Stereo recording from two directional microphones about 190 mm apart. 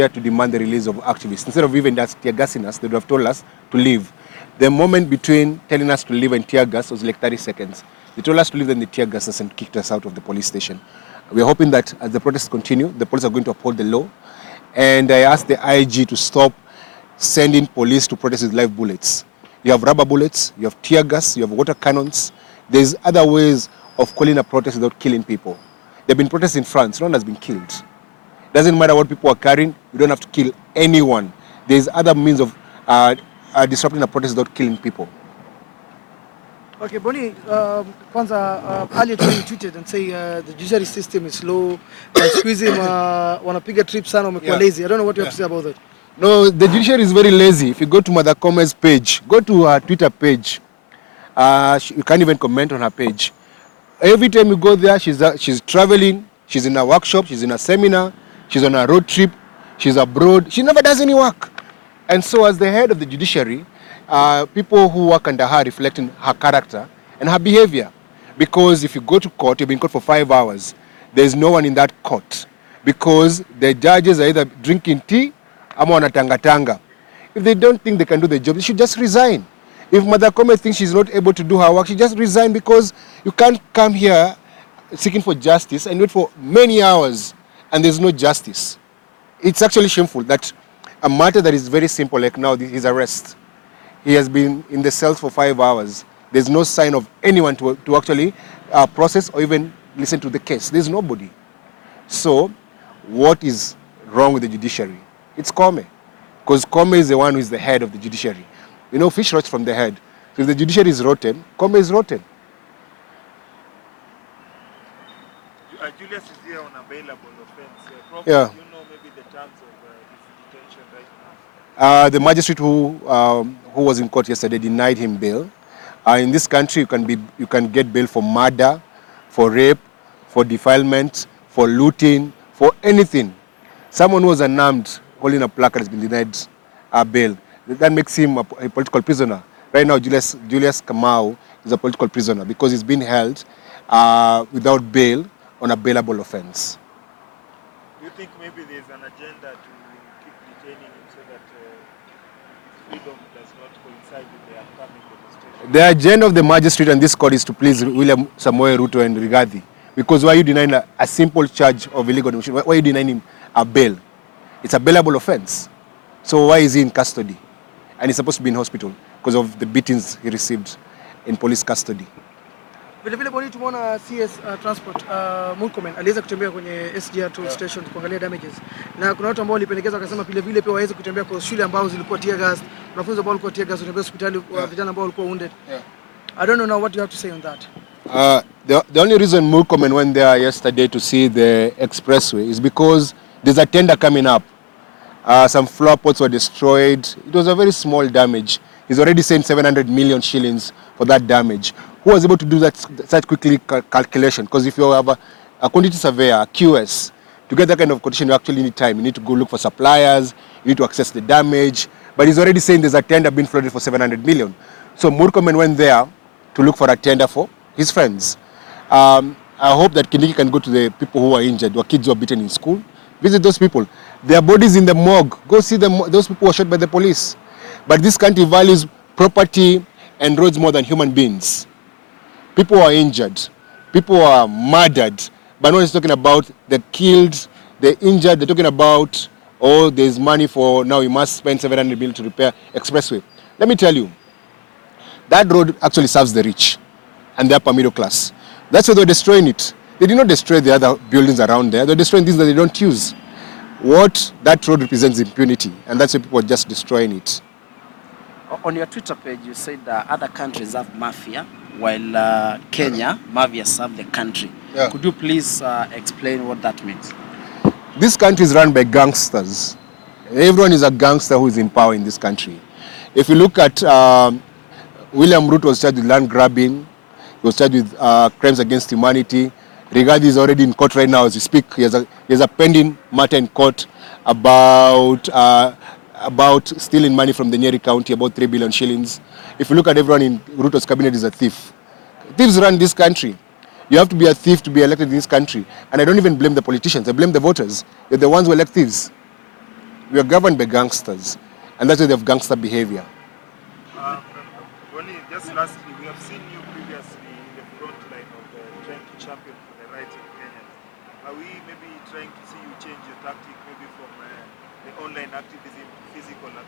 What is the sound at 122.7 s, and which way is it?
Speech, 30° left (ahead or behind).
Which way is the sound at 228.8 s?
20° left (ahead or behind).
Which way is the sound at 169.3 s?
10° left (ahead or behind).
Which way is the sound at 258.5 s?
15° left (ahead or behind).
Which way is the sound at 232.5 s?
10° left (ahead or behind).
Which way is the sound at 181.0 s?
15° left (ahead or behind).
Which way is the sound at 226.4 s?
15° left (ahead or behind).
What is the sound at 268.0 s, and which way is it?
Speech, 10° left (ahead or behind).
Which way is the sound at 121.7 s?
15° left (ahead or behind).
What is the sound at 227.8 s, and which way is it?
A man's voice, 15° left (ahead or behind).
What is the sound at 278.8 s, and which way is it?
Speech, 20° left (ahead or behind).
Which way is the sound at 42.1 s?
10° left (ahead or behind).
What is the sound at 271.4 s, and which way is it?
Speech, 20° left (ahead or behind).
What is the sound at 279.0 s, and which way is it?
Speech, 10° left (ahead or behind).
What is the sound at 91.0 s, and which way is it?
A man's voice, 10° left (ahead or behind).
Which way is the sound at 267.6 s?
20° left (ahead or behind).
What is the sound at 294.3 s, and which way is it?
A man's voice, 10° left (ahead or behind).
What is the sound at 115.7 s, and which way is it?
Speech, 15° left (ahead or behind).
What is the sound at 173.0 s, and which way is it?
Speech, 15° left (ahead or behind).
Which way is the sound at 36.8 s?
20° left (ahead or behind).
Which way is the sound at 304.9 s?
15° left (ahead or behind).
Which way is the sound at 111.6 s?
25° left (ahead or behind).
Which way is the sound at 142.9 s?
10° left (ahead or behind).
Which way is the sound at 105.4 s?
20° left (ahead or behind).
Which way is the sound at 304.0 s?
20° left (ahead or behind).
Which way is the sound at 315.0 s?
20° left (ahead or behind).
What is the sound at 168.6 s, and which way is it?
Speech, 30° left (ahead or behind).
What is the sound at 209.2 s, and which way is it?
Speech, 25° left (ahead or behind).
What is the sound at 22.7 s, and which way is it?
A man's voice, 10° left (ahead or behind).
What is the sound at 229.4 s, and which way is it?
A man's voice, 5° left (ahead or behind).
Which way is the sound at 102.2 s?
10° left (ahead or behind).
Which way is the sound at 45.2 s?
20° left (ahead or behind).